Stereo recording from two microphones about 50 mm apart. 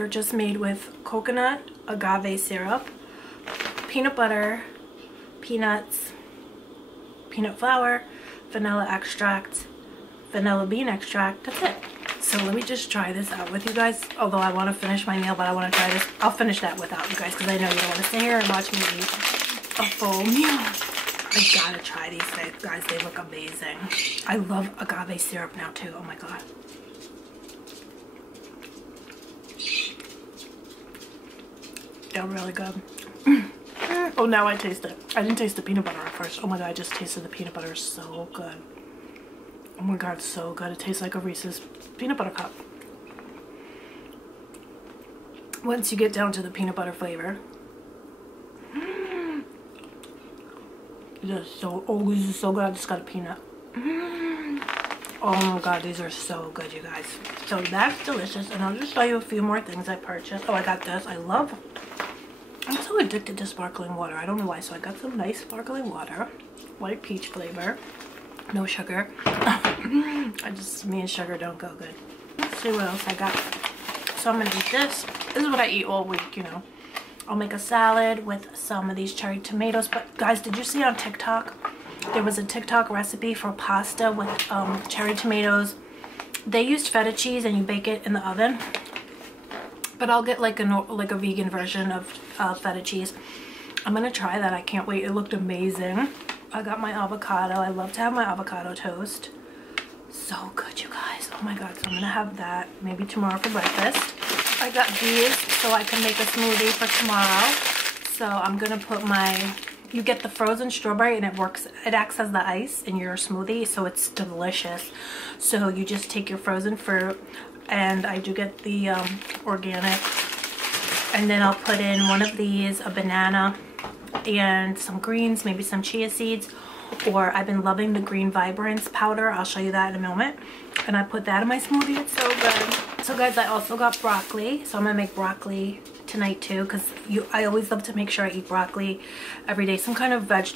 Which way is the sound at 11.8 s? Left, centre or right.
Centre.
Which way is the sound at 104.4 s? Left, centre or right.
Left.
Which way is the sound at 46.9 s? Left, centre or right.
Centre.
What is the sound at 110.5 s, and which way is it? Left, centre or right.
Speech, centre.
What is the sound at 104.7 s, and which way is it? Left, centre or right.
Speech, centre.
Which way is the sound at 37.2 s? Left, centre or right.
Centre.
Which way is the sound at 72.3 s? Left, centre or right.
Centre.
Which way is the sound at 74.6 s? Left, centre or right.
Centre.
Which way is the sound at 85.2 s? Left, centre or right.
Left.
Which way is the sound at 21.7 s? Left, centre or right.
Centre.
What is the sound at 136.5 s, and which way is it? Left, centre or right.
Speech, centre.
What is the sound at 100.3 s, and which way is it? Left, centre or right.
Whispering, centre.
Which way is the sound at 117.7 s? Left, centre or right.
Centre.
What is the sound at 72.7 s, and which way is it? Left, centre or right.
Speech, centre.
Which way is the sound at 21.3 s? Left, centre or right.
Centre.